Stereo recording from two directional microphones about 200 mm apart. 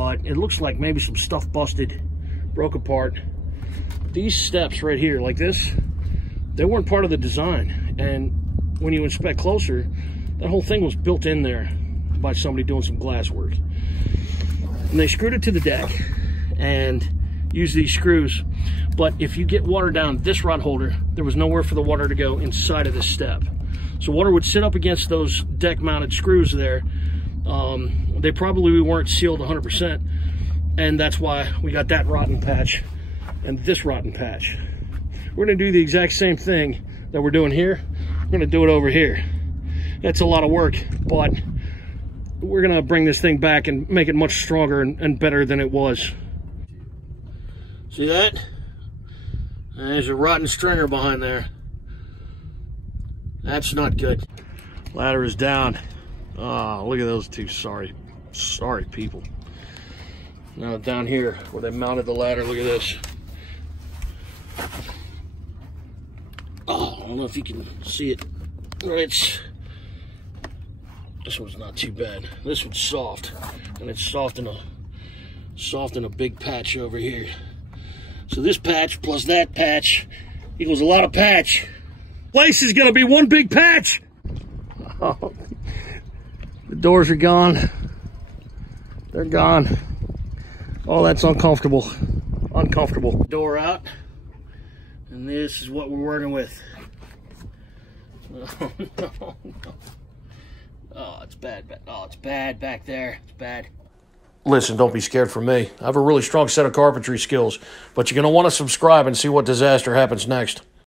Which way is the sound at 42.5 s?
10° right (ahead or behind).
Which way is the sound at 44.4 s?
10° right (ahead or behind).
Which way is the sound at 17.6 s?
10° right (ahead or behind).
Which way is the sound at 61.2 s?
50° left (ahead or behind).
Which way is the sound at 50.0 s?
25° right (ahead or behind).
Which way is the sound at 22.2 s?
10° right (ahead or behind).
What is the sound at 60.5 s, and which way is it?
Speech, 5° right (ahead or behind).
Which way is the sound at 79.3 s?
40° left (ahead or behind).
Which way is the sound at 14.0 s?
10° right (ahead or behind).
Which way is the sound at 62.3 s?
Centre (ahead or behind).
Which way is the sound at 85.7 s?
10° right (ahead or behind).